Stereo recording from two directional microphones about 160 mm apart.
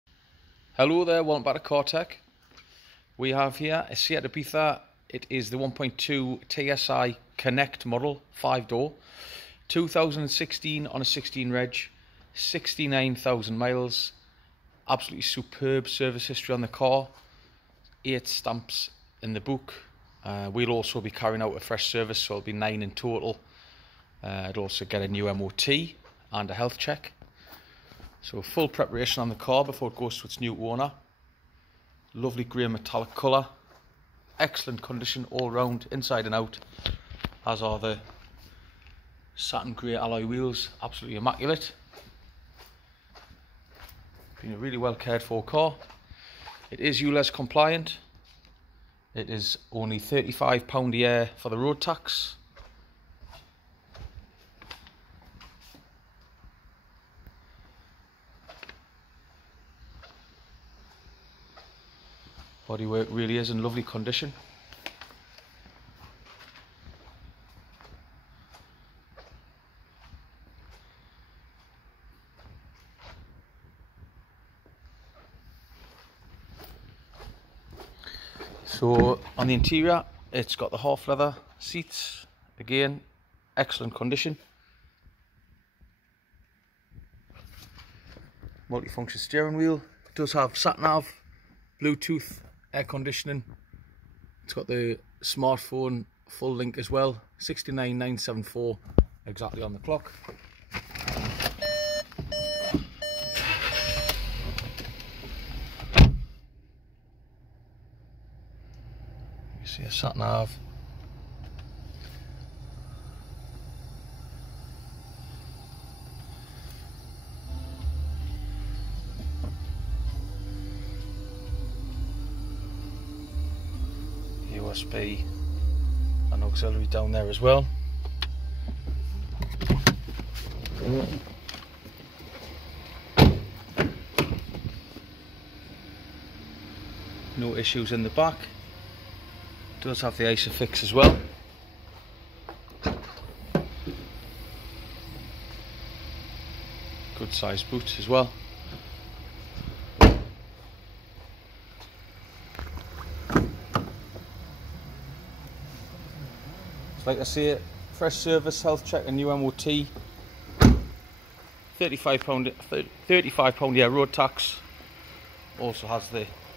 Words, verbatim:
Hello there, welcome back to Car Tech. We have here a Seat Ibiza. It is the one point two T S I Connect model, five door, two thousand sixteen on a sixteen reg, sixty-nine thousand miles. Absolutely superb service history on the car, eight stamps in the book. Uh, we'll also be carrying out a fresh service, so it'll be nine in total. Uh, it'll also get a new M O T and a health check. So full preparation on the car before it goes to its new owner. Lovely grey metallic colour. Excellent condition all round, inside and out. As are the satin grey alloy wheels, absolutely immaculate. Been a really well cared for car. It is U L E Z compliant. It is only thirty-five pounds a year for the road tax. Bodywork really is in lovely condition. So on the interior, it's got the half leather seats, again excellent condition. Multifunction steering wheel. It does have sat nav, Bluetooth, air conditioning. It's got the smartphone full link as well, sixty-nine nine seventy-four exactly on the clock. You see a sat nav. U S B and auxiliary down there as well. No issues in the back. Does have the ISOFIX as well. Good size boot as well. Like I say, fresh service, health check and new M O T. thirty-five pounds a year road tax. Also has the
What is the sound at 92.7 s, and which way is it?
Speech, 50° right (ahead or behind).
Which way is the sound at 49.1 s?
20° right (ahead or behind).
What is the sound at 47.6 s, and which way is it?
Speech, 10° right (ahead or behind).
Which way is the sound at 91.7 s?
65° right (ahead or behind).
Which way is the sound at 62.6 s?
Centre (ahead or behind).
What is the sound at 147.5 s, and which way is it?
Speech, 10° right (ahead or behind).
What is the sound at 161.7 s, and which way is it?
Speech, 10° right (ahead or behind).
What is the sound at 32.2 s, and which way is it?
Speech, 5° right (ahead or behind).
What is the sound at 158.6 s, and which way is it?
Speech, 20° right (ahead or behind).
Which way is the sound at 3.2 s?
10° right (ahead or behind).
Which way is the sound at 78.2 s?
10° right (ahead or behind).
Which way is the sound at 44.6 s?
10° right (ahead or behind).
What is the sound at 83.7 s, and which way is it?
Speech, centre (ahead or behind).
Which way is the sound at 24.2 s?
5° right (ahead or behind).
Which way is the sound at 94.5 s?
45° right (ahead or behind).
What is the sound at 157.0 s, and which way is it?
Speech, 15° right (ahead or behind).